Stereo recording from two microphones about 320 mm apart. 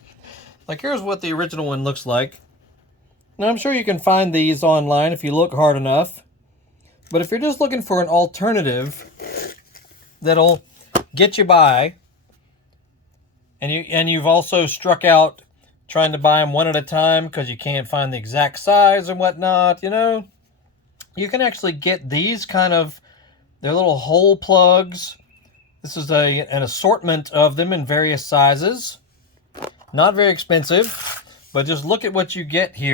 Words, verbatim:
Like, here's what the original one looks like. Now, I'm sure you can find these online if you look hard enough. But if you're just looking for an alternative that'll get you by, and, you, and you've also struck out trying to buy them one at a time because you can't find the exact size and whatnot, you know, you can actually get these kind of, they're little hole plugs. This is a, an assortment of them in various sizes. Not very expensive, but just look at what you get here.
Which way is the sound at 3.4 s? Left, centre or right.
Centre.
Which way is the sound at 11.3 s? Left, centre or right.
Centre.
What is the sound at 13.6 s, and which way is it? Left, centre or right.
Speech, centre.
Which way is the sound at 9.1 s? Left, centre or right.
Left.